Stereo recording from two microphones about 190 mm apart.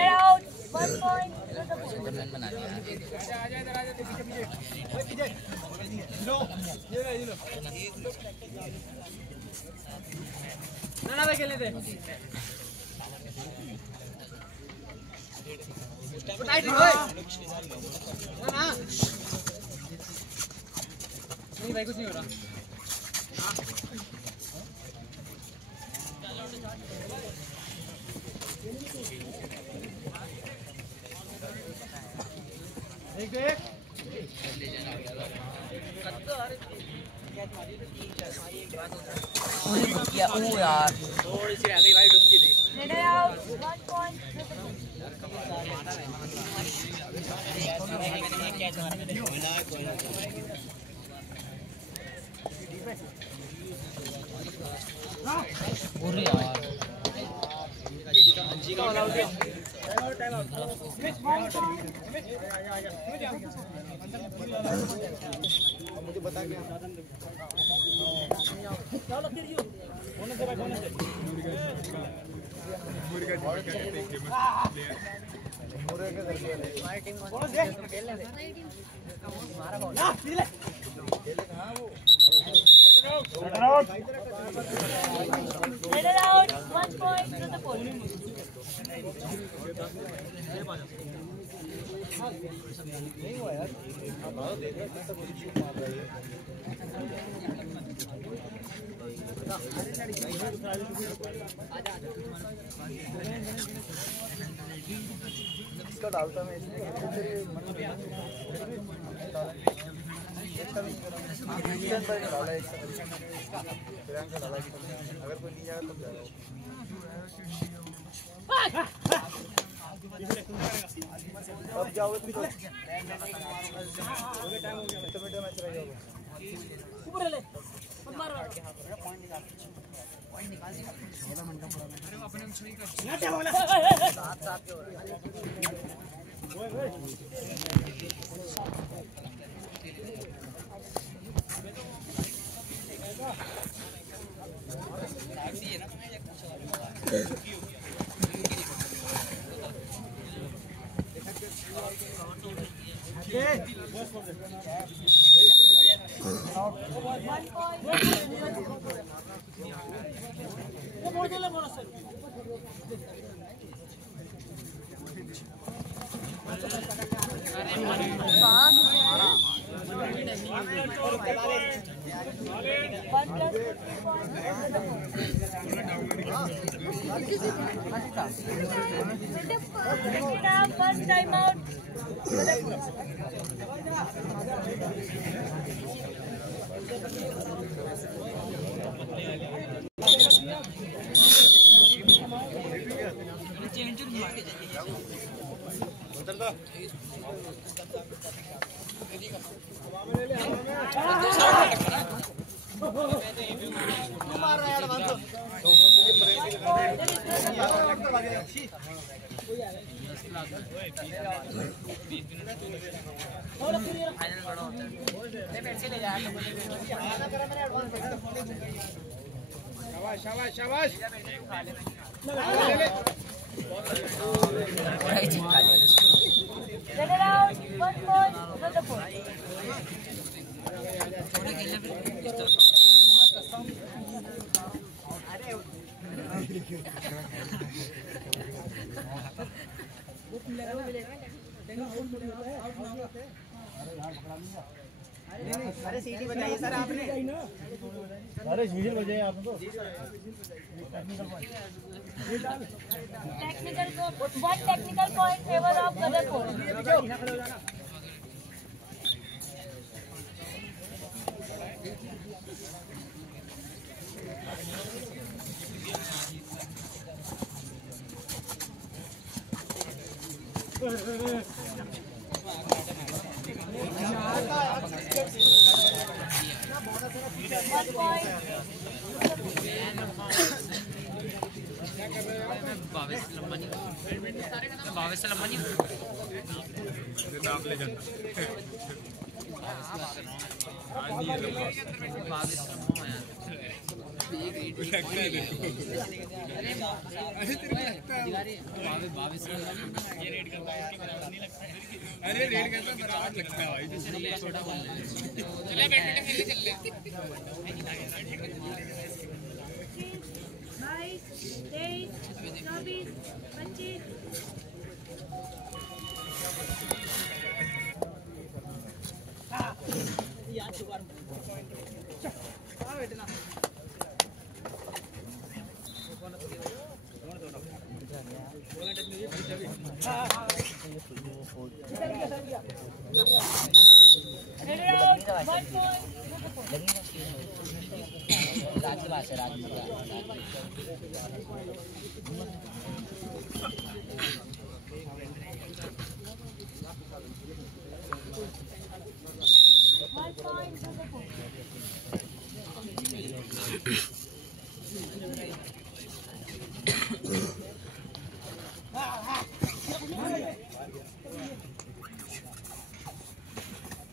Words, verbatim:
Out. One point. ना ना खेलने दे। टाइट हो। ना ना। नहीं भाई कुछ नहीं हो रहा। एक देख क्या ओ यार थोड़ी सी रह गई भाई डुबकी थी वन पॉइंट पूरी यार टाइम आउट मुझे बता के चलो फिर यू होने से होने से मुर्गा मुर्गा कहते हैं फेमस प्लेयर मुर्गा के घर पे हमारी टीम कौन से खेलने दे हमारा बॉल ना खेले खेले हां वो run out run out one point two the पोल नहीं हुआ यार अब आओ देखो कितना पोजीशन मार रहा है इसका डालता मैं इसमें अगर कोई नहीं जाएगा तो जाएगा अब जाओ तो टाइम हो गया मैच रहेगा ऊपर ले मत मारो पॉइंट निकाल पॉइंट निकाल सोलह मिनट पड़ा अरे अपने हम सही कर क्या बोला सात सात के हो रहा है ओए ओए साथी है ना या कुछ और first time out शाबाश शाबाश अरे सीटी बजाइए सर आपने, अरे सीटी बजाइए आपने तो technical one technical point favour of Gadarpur. बावीस लंबा नहीं दाखले जाना बावीस लंबा है अरे बावीस ये रेड करता है, अरे रेड करता है बराबर लगता है भाई, छोटा बॉल चले बैडमिंटन खेलने चल ले बाईस तेईस चौबीस पच्चीस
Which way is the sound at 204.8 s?
35° left (ahead or behind).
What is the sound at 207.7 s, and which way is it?
Speech, 65° left (ahead or behind).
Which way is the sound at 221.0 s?
20° left (ahead or behind).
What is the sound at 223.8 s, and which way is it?
Speech, 10° left (ahead or behind).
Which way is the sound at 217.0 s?
65° left (ahead or behind).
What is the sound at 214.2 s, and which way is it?
Speech, 20° left (ahead or behind).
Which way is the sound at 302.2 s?
50° left (ahead or behind).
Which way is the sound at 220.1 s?
65° left (ahead or behind).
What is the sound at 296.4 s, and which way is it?
A man's voice, 45° left (ahead or behind).